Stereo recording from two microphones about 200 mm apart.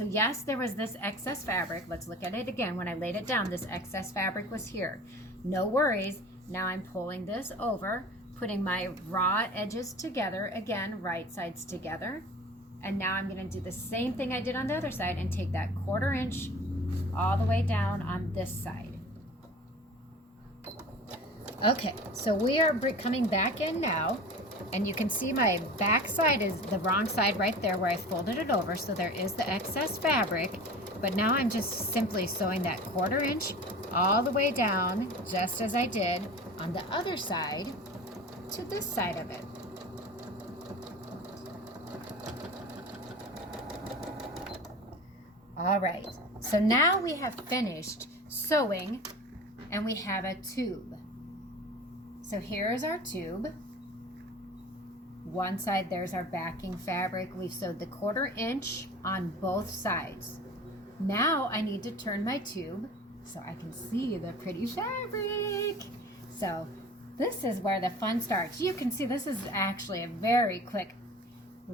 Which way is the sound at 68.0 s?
15° left (ahead or behind).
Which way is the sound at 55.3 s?
15° left (ahead or behind).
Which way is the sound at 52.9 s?
15° left (ahead or behind).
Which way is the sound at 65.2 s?
15° left (ahead or behind).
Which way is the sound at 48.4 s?
15° left (ahead or behind).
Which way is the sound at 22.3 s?
30° left (ahead or behind).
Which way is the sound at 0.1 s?
15° left (ahead or behind).